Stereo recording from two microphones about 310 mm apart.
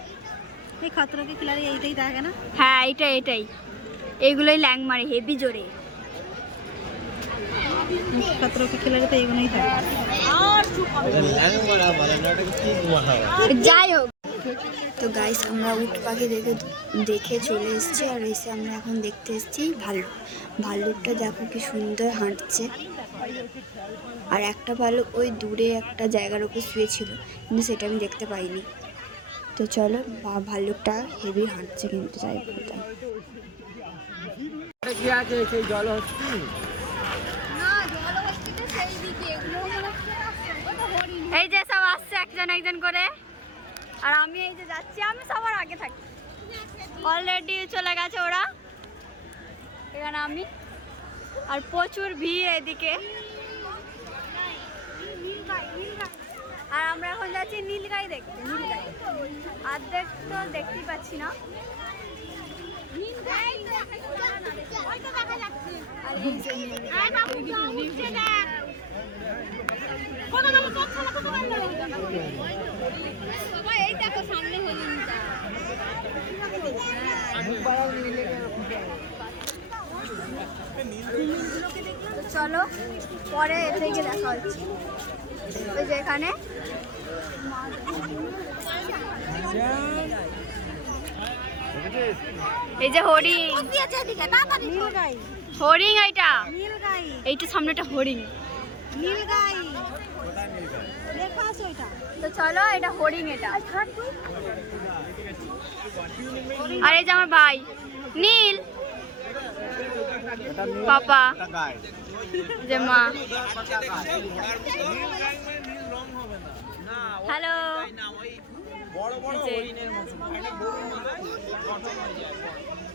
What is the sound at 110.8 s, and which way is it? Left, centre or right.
Speech, centre.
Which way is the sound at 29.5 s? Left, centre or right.
Right.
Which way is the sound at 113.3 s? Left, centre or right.
Left.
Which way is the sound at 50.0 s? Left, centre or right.
Centre.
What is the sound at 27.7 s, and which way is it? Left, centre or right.
Speech, right.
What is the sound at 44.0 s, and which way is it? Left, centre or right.
A woman's voice, centre.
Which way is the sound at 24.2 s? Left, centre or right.
Right.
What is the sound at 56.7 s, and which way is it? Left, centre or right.
Speech, centre.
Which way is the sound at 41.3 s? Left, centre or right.
Centre.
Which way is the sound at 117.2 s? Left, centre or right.
Centre.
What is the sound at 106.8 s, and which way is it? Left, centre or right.
Speech, centre.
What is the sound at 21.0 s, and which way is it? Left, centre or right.
Speech, right.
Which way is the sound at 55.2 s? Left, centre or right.
Centre.